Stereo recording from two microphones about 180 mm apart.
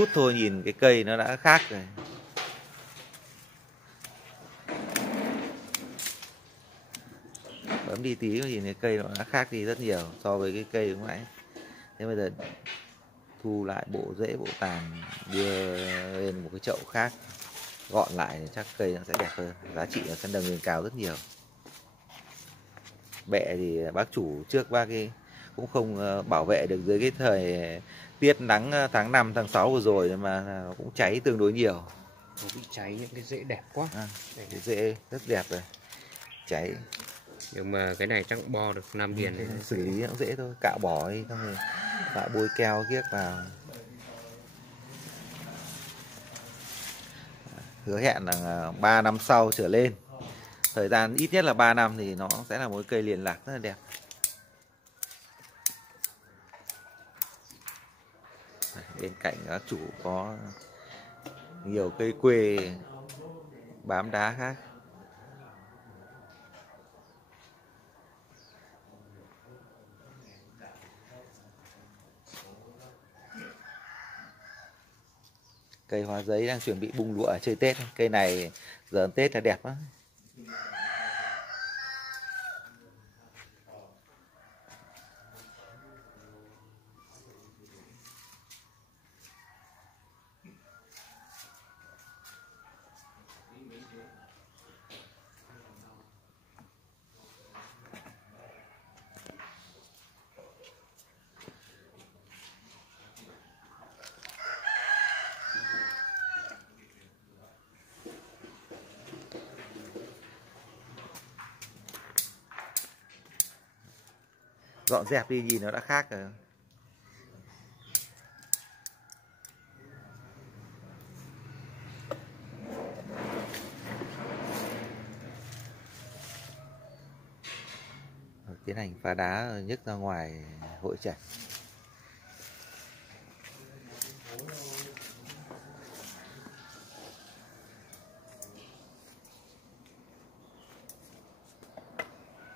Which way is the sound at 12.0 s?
5° right (ahead or behind).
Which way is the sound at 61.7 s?
Centre (ahead or behind).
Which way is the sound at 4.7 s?
70° left (ahead or behind).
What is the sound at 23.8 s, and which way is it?
A man's voice, 10° right (ahead or behind).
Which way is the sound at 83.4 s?
10° right (ahead or behind).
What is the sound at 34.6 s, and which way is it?
Speech, centre (ahead or behind).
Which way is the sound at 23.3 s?
10° right (ahead or behind).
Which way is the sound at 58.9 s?
5° right (ahead or behind).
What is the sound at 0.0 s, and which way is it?
Speech, 10° right (ahead or behind).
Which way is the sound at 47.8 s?
Centre (ahead or behind).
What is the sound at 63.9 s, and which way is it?
Cutlery, centre (ahead or behind).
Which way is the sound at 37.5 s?
75° right (ahead or behind).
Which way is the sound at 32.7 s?
60° right (ahead or behind).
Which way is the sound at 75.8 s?
Centre (ahead or behind).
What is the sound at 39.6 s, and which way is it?
A man's voice, 10° right (ahead or behind).